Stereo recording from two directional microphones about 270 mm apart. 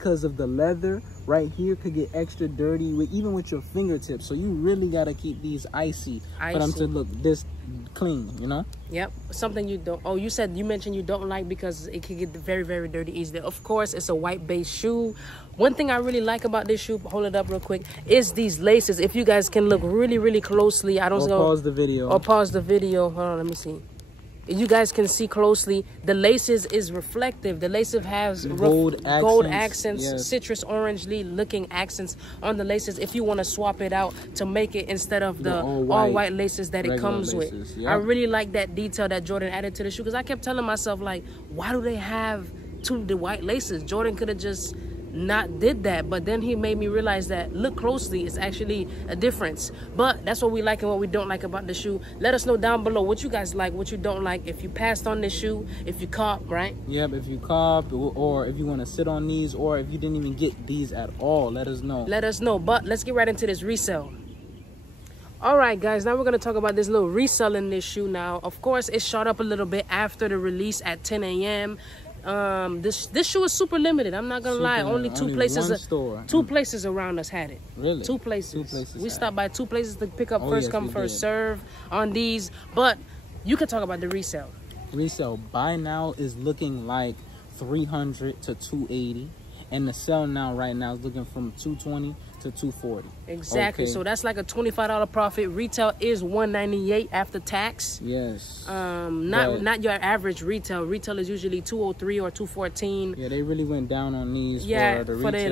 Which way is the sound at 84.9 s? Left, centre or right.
Centre.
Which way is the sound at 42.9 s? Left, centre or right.
Centre.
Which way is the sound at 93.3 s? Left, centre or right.
Centre.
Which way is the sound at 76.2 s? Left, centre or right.
Centre.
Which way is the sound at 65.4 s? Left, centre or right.
Centre.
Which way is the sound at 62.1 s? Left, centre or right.
Centre.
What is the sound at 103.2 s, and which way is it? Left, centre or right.
Speech, centre.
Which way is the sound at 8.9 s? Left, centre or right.
Centre.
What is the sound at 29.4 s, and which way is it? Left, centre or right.
Speech, centre.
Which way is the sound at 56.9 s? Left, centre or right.
Centre.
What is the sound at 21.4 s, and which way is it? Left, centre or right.
Speech, centre.